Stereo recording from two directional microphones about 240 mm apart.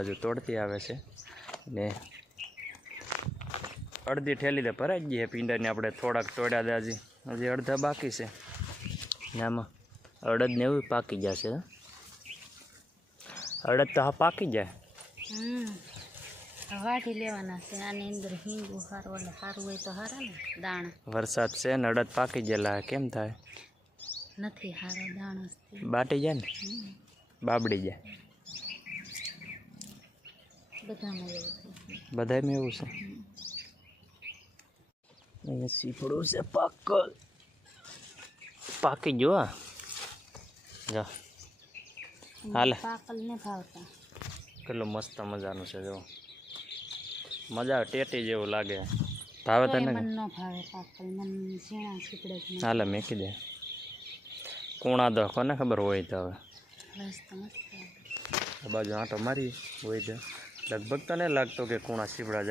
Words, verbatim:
હજુ તોડતી આવે છે ને અડધી ઠેલી તો ભરાઈ ગઈ પીંડાની. આપણે થોડાક તોડ્યા હતા હજી હજી અડધા બાકી છે ને આમાં અડદ ને એવું પાકી જશે. અડદ તો હા પાકી જાય. વાટી લેવાના છે આની અંદર હિંગુ સારું એટલે સારું હોય તો સારા ને દાણા. વરસાદ છે ને અડદ પાકી ગયેલા કેમ થાય નથી સારા દાણા બાટી જાય ને બાબડી જાય. બધામાં એવું બધામાં એવું છે. અહીંયા સીફળું છે પાક પાકી ગયો. હા જા હાલે પાકલ ને ખાવતા કેટલું મસ્ત મજાનું છે. જો મજા ટેટી જેવું લાગે. ભાવે તને? મન ન ભાવે પાકલ, મન ઝીણા સીપડે. હાલે મેકી દે. કોણા દો કોને ખબર હોય તો હવે બાજુ આંટો મારી હોય તો લગભગ તો નહીં લાગતો કે કોણા સીપડા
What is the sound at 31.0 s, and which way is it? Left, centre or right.
Speech, centre.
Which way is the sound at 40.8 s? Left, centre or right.
Centre.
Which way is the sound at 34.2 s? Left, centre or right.
Right.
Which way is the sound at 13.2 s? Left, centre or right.
Centre.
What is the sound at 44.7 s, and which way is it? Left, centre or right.
Speech, centre.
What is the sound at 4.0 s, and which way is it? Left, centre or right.
Speech, centre.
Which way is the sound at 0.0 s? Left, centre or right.
Centre.